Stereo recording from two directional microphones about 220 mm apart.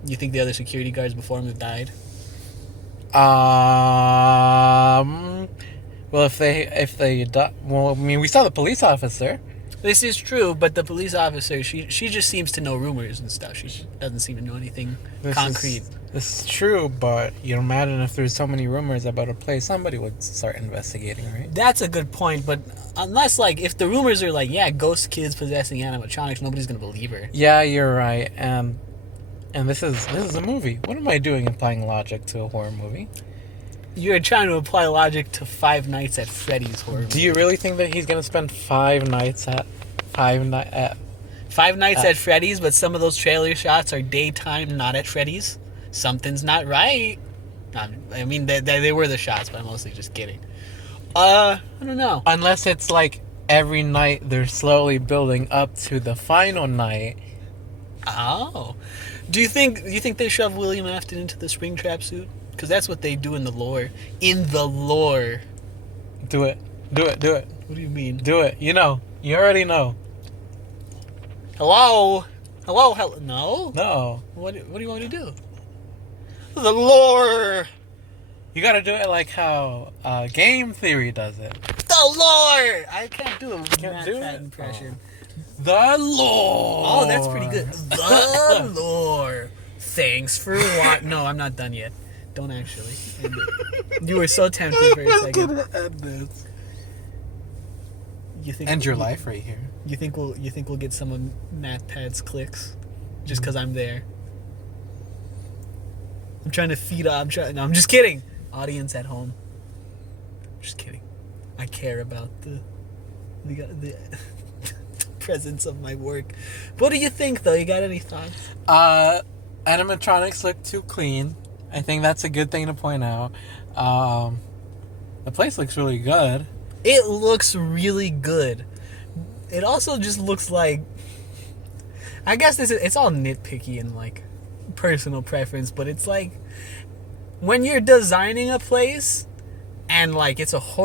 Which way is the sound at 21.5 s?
30° left (ahead or behind).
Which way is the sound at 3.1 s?
40° left (ahead or behind).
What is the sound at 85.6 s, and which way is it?
Speech, 40° left (ahead or behind).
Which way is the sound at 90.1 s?
40° left (ahead or behind).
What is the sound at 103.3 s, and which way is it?
Speech, 35° left (ahead or behind).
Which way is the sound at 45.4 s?
15° left (ahead or behind).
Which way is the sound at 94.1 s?
30° left (ahead or behind).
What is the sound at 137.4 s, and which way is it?
Speech, 35° left (ahead or behind).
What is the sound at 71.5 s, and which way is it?
Speech, 35° left (ahead or behind).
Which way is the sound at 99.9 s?
35° left (ahead or behind).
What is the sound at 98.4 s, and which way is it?
Speech, 45° left (ahead or behind).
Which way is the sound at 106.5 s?
35° left (ahead or behind).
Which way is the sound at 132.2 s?
35° left (ahead or behind).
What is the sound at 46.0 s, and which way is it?
Speech, 30° left (ahead or behind).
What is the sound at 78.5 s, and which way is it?
Speech, 50° left (ahead or behind).